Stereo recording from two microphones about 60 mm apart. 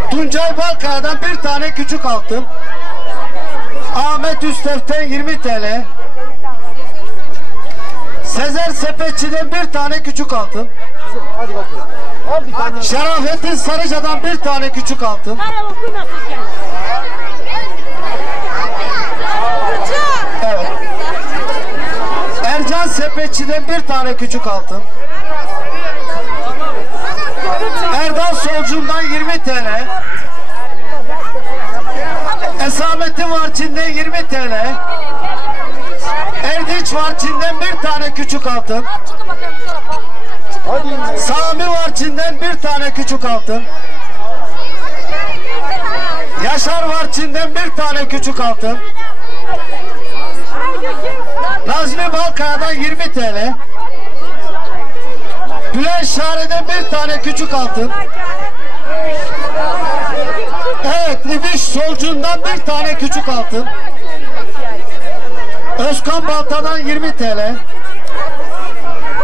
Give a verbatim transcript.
Tuncay Balkaya'dan bir tane küçük altın. Ahmet Üstef'ten yirmi TL. Sezer Sepetçi'den bir tane küçük altın. Hadi bakalım. Şerafettin Sarıca'dan bir tane küçük altın. Evet. Ercan Sepetçi'den bir tane küçük altın. Erdal Solcum'dan yirmi TL. Esamettin Varçin'den yirmi TL. Erdinç Varçin'den bir tane küçük altın. Sami Varçin'den bir tane küçük altın. Yaşar Varçin'den bir tane küçük altın. Nazmi Balkaya'dan yirmi TL. Bülent Şare'den bir tane küçük altın. Evet, İbiş Solcun'dan bir tane küçük altın. Özkan Balta'dan yirmi TL.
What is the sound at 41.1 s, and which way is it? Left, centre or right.
A man's voice, right.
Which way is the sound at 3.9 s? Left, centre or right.
Right.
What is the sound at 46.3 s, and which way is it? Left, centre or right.
A man's voice, right.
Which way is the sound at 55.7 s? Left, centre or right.
Right.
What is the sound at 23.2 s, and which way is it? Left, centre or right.
A man's voice, right.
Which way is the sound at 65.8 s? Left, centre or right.
Right.